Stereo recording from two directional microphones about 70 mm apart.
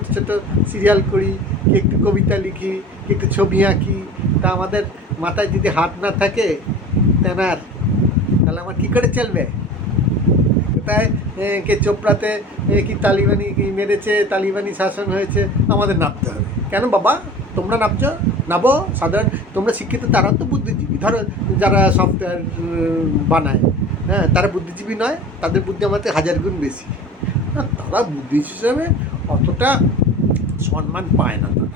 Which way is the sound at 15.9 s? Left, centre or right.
Right.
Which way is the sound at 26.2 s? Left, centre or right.
Centre.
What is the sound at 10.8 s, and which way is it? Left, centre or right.
Speech, right.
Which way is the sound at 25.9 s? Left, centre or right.
Centre.